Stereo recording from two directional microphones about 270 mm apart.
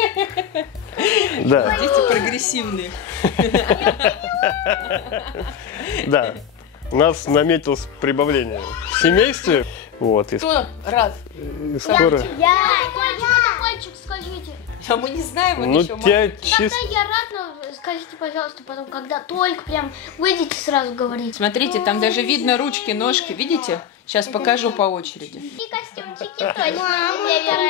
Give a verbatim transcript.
Да. Дети прогрессивные. Да. У нас наметилось прибавление в семействе. Вот. Кто рад? Скоро. Я. Мальчик, скажите. А мы не знаем, он ну, еще мальчик. Чист... Когда я рад, но скажите, пожалуйста, потом, когда только прям выйдете, сразу говорите. Смотрите, там даже видно ручки, ножки, видите? Сейчас покажу по очереди. И костюмчики точно.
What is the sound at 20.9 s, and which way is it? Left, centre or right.
Speech, centre.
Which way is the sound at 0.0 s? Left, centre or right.
Centre.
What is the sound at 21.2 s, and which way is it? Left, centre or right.
A child's voice, centre.